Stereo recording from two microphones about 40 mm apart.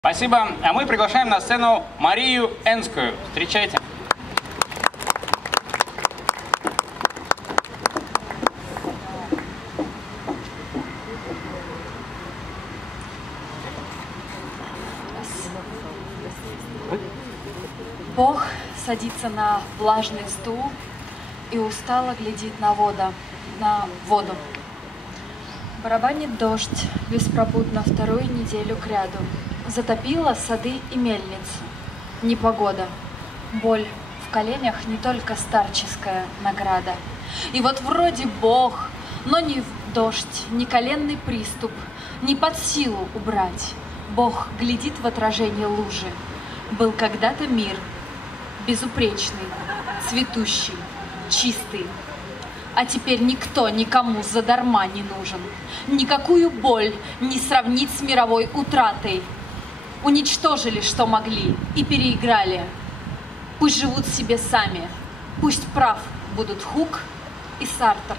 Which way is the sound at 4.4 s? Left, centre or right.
Left.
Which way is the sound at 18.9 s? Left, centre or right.
Centre.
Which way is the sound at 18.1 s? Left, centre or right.
Centre.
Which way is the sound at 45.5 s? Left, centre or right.
Right.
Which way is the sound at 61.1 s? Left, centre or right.
Centre.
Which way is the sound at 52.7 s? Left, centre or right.
Centre.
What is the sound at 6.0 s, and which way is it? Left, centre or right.
Applause, left.